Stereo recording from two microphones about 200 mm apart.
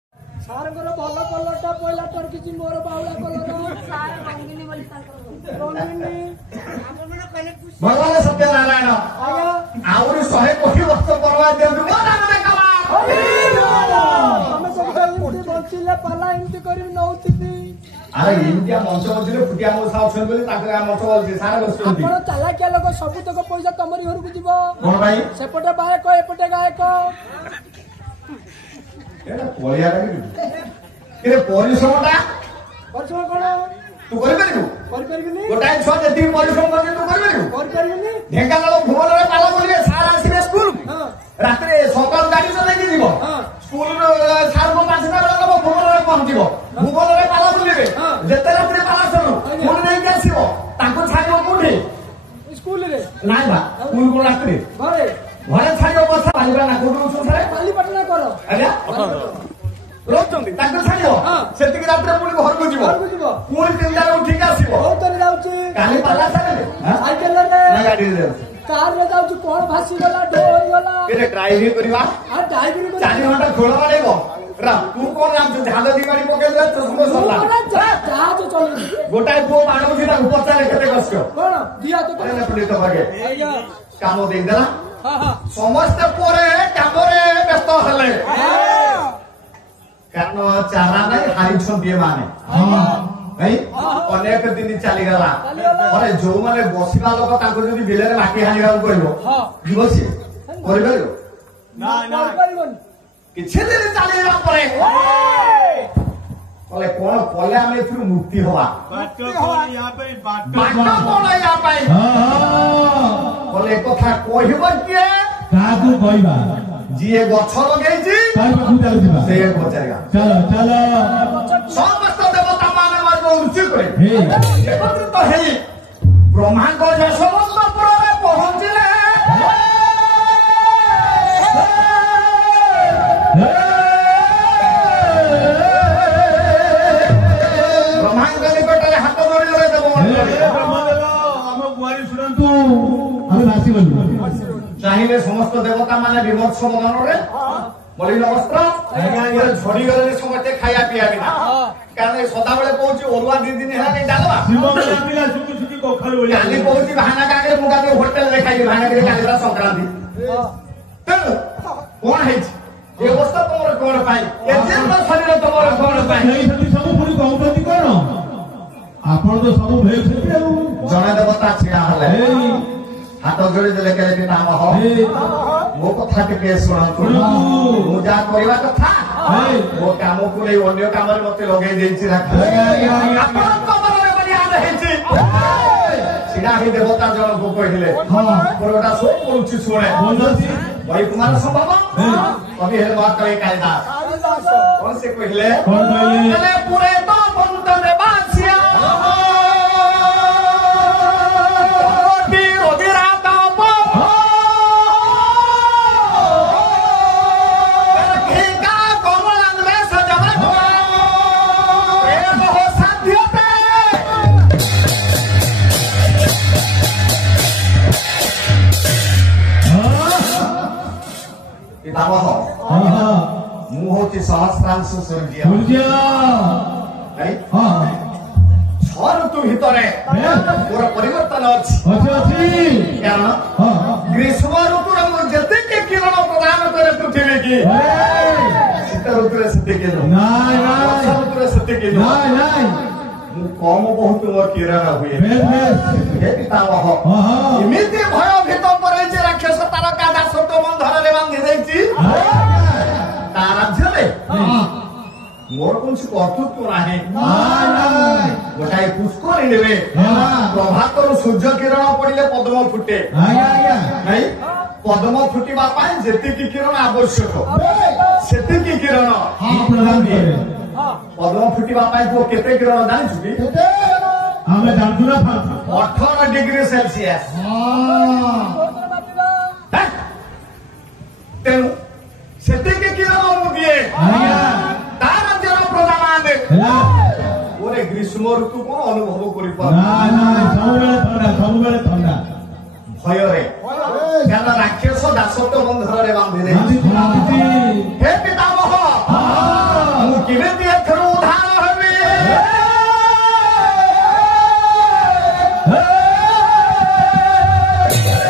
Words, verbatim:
सारंगर भल कलरटा पहला टर्की मोर बाउला कलर सार रंगीनी बोली ताकर रंगीनी आपण मन कहले भगवान सत्यनारायण आया आउरी सौ कोटी वर्ष परवा देनु को नाम कला हम सब इनती बंचिले पाला इनती करी नौती अरे इंडिया मंच मझे फुटिया मो साउथ बोली ताकरे मंच बोलछे सारा बसुंती आपण चालाकिया लोग सब तक पैसा तमरी घर को जीवो कोन भाई सेपटे बायक एपटे गायक एटा कोलिया रे के परिश्रमटा परिश्रम कोन तू करि परिबो करि परिबिनी गोटाय छ जति परिश्रम करके तू करि परिबो करि परिबिनी ढेंकानाल भुवन रे पाला बोलिए सारा आसीबे स्कूल हां रात्रे सकाल गाड़ी चलै कि जीवो हां स्कूल सार को पाछना लगबो भुवन रे पहुंचीबो भुवन रे पाला बोलिबे जते रात्रे पाला सरो मन नै के आसीबो ताको छाडिबो कोठे स्कूल रे नाइ बा स्कूल को रात्रे घरे घरे छाडिबो बसा बालिबा ना कोठो संसारे बाली पटना करो अरे रोचंदी ताको छाडिबो सेति कि रात्रे पुणी घर को जीवो घर को जीवो पुणी तीन जार उठी के आसीबो ओ तरे जाउची काली पाला सारे साइकिल रे ना गाड़ी रे कार रे जाउची कोन भासी गला ढोई गला के ड्राइविंग करबा आ ड्राइविंग चार घंटा खोला पड़ेगो रा तू कोन नाम झाल दी गाड़ी पके दे तो सुनो सरला जा जा तो चल गोटाय पो मानव सीधा उपचार केते कष्ट कोन दिया तो पहले पड़े तो भागे काम देख देला हां हां समस्त परे काम रे व्यस्त हले कारण चारा नहीं हारी छंदिए माने भाई अनेक दिन चली गला अरे जो माने बसिबा लोक ताको जदी बिलेरे माटी हानि गाउ कहिबो दिवसी करि परिबो ना ना परिबोन किछे दिन चलीरा परे बोले कोन कोले आमे फिर मुक्ति होवा बात कोन यहां पे बात बात कोन यहां पे हां बोले कथा कहिबो के काकू कहिबा जिए गछ लगेछि ताको बुझाउ दिबा से बचाएगा चलो चलो समस्त देवता माने को उचित करे हे एकत्रित हेई ब्रह्मांड जे समस्त पुरे पहुंचले ब्रह्मांड निकटरे हाथ जोड़ी रे देव ब्रह्मांड हम गुआरी सुनंतु हम नासी बनु चाहिए समस्त देवता माने विमर्श बदन रे बलि नमस्त्र आज्ञा झड़ी गले समस्त खाया पिया बिना कारण सदा बेले कहूची ओरुआ दी दिन है नहीं डालवा शिव में मिला सुकु सुकु कोखर बोली आली कहूची भाना कागे मुगा के होटल रे खाई भाना के कालीरा संक्रांति तो कोन है ए अवस्था तमर कोन पाई ए जन्म शरीर तमर कोन पाई नहीं सती सब पुरी कहउती कोन आपण तो सब भेल छथि जने देवता छिया हले हाथ जोड़ी देले के नाम हो मो कथा टिके सुनतु मु जा करबा कथा मो काम को नै अन्य काम रे मते लगे देछि आपन कमर रे बनिया रहिछि सिना ही देवता जन को कहिले पुरोटा सो परुछि सुने भाई कुमार संभव कवि हे बात करे कालिदास कौन से कहिले कौन कहिले पूरे तो बंत रे बासिया सहस्रांश सूर्य सूर्य छर तु भितरे पूरा परिवर्तन अछि अछि कारण ग्रीष्म ऋतु रे जते के किरण प्रदान करे पृथ्वी की शीत ऋतु रे सते के नाही नाही ऋतु रे सते के नाही नाही मु कम बहुत किरण हुए हे पितामह इमिति भय भीत परे जे राक्षस तारका दास तो बंधर रे बांधि देछि राज्य मोर कौन से कर्तृत्व नाही गोटाए पुष्कर नेबे प्रभात सूर्य किरण पड़िले पद्म फुटे नहीं पद्म फुटिबा पाए जेतिकी किरण आवश्यक सेतिकी किरण पद्म फुटिबा पाए तो केते किरण जानि छु हमें जानतु ना अठारह डिग्री सेल्सियस तेनु सेतिकी किरण मु दिए तार जन प्रदान ओरे ग्रीष्म ऋतु को अनुभव करि पर ना ना सबले ठंडा सबले ठंडा भय रे जान राक्षस दासत्व बंधन रे बांधि दे हे पितामह मु केमिति एथरो उद्धार हेबे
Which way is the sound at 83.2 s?
25° right (ahead or behind).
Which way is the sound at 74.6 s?
5° right (ahead or behind).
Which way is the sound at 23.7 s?
25° right (ahead or behind).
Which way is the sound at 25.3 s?
25° right (ahead or behind).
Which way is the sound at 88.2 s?
15° left (ahead or behind).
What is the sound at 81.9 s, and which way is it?
A woman's voice, 25° right (ahead or behind).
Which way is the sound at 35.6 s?
Centre (ahead or behind).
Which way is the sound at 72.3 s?
25° right (ahead or behind).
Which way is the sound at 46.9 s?
10° right (ahead or behind).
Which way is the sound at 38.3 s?
Centre (ahead or behind).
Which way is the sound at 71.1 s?
10° right (ahead or behind).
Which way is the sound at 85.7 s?
Centre (ahead or behind).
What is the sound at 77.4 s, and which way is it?
A woman's voice, 25° right (ahead or behind).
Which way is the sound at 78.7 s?
5° right (ahead or behind).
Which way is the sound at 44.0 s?
Centre (ahead or behind).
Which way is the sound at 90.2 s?
Centre (ahead or behind).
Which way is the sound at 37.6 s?
20° right (ahead or behind).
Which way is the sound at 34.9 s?
20° right (ahead or behind).